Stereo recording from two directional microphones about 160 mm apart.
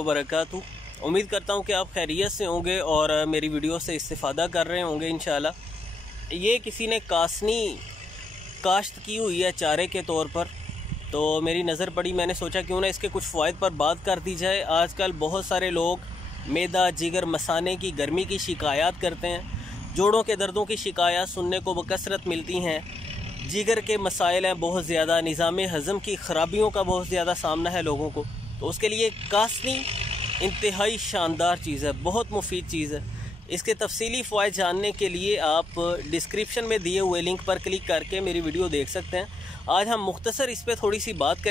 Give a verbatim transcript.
वबरकातुहू। उम्मीद करता हूँ कि आप खैरियत से होंगे और मेरी वीडियो से इस्तिफ़ादा कर रहे होंगे इंशाल्लाह। ये किसी ने कासनी काश्त की हुई है चारे के तौर पर, तो मेरी नज़र पड़ी, मैंने सोचा क्यों ना इसके कुछ फ़वाइद पर बात कर दी जाए। आजकल बहुत सारे लोग मैदा, जिगर, मसाने की गर्मी की शिकायत करते हैं, जोड़ों के दर्दों की शिकायत सुनने को बकसरत मिलती हैं, जिगर के मसाइल हैं बहुत ज़्यादा, निज़ाम हज़म की ख़राबियों का बहुत ज़्यादा सामना है लोगों को। तो उसके लिए कासनी इंतहाई शानदार चीज़ है, बहुत मुफीद चीज़ है। इसके तफसीली फ़वाइद जानने के लिए आप डिस्क्रिप्शन में दिए हुए लिंक पर क्लिक करके मेरी वीडियो देख सकते हैं। आज हम मुख्तसर इस पर थोड़ी सी बात करें।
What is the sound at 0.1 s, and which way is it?
Speech, centre (ahead or behind).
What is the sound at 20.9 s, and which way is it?
Speech, centre (ahead or behind).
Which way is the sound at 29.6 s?
40° right (ahead or behind).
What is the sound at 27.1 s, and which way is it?
Speech, centre (ahead or behind).